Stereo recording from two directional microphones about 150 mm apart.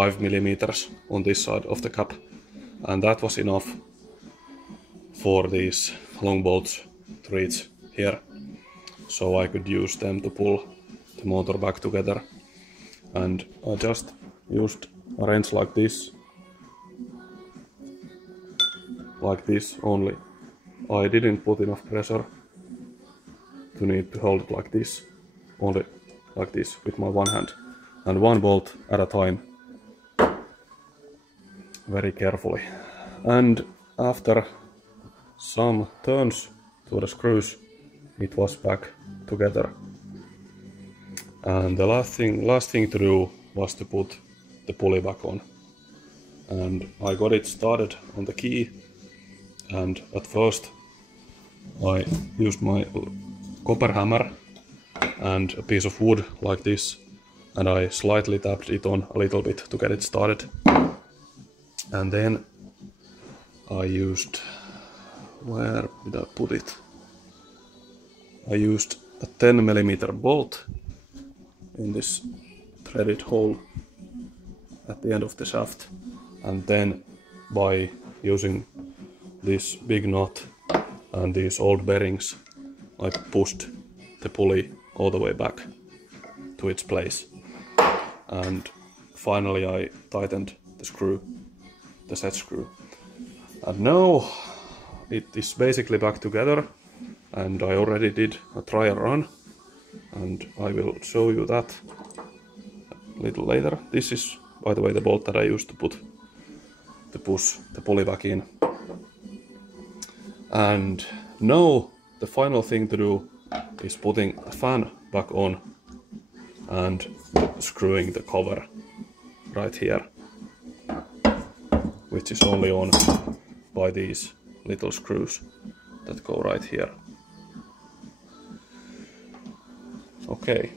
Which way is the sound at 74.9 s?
10° right (ahead or behind).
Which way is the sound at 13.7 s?
15° left (ahead or behind).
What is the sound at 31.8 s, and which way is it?
Speech, 15° left (ahead or behind).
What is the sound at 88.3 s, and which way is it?
Speech, 25° right (ahead or behind).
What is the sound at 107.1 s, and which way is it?
Speech, 15° right (ahead or behind).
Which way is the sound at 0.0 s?
10° right (ahead or behind).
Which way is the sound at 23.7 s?
20° left (ahead or behind).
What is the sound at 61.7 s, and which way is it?
Speech, 20° right (ahead or behind).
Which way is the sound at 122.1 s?
25° right (ahead or behind).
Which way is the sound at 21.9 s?
15° left (ahead or behind).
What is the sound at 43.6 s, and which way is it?
Speech, 10° right (ahead or behind).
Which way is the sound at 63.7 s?
20° right (ahead or behind).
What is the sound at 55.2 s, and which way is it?
Speech, centre (ahead or behind).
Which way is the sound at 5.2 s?
5° right (ahead or behind).